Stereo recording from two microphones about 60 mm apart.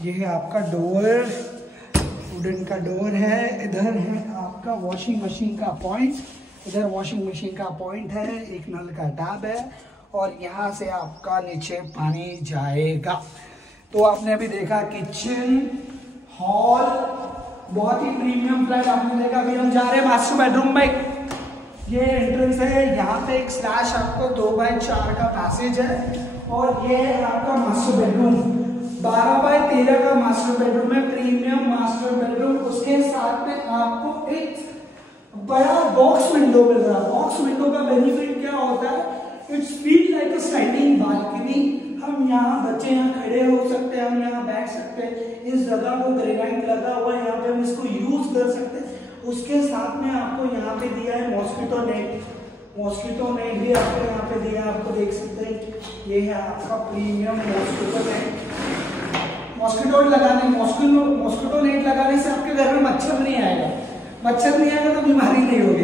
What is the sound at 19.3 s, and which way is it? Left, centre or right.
A man's voice, centre.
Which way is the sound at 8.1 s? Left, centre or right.
Centre.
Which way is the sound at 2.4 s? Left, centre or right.
Right.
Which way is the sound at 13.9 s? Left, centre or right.
Centre.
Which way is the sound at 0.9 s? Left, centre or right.
Right.